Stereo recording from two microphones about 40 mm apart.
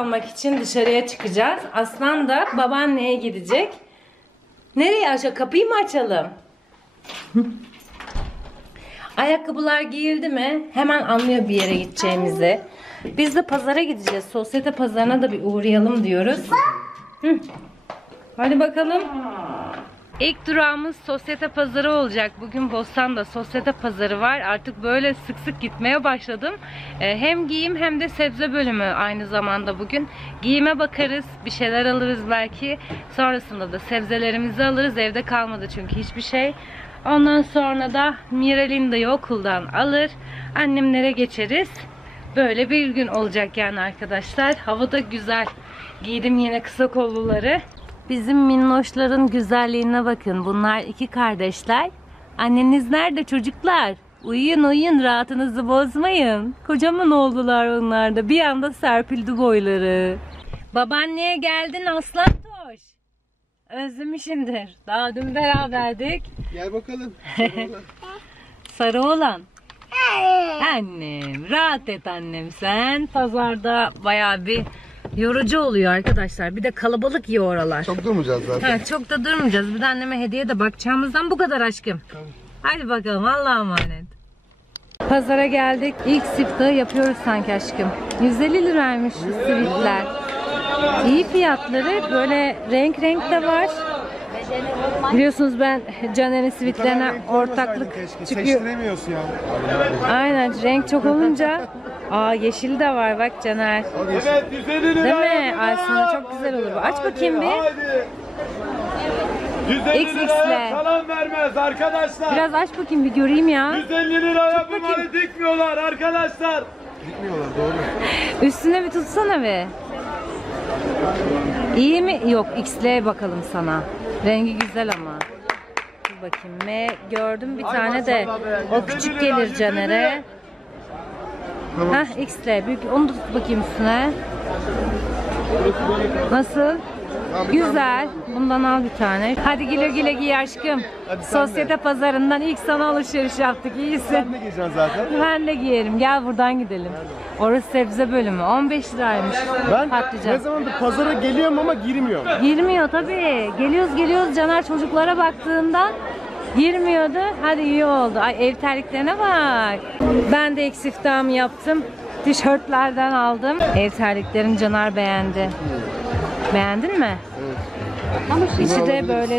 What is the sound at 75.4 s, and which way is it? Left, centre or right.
Speech, left.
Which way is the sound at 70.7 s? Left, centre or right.
Right.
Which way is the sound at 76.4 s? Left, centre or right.
Centre.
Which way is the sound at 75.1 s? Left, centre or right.
Centre.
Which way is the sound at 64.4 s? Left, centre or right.
Right.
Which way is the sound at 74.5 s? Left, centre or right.
Left.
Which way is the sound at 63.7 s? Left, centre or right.
Right.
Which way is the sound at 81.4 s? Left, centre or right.
Centre.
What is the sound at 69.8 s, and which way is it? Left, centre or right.
Babbling, centre.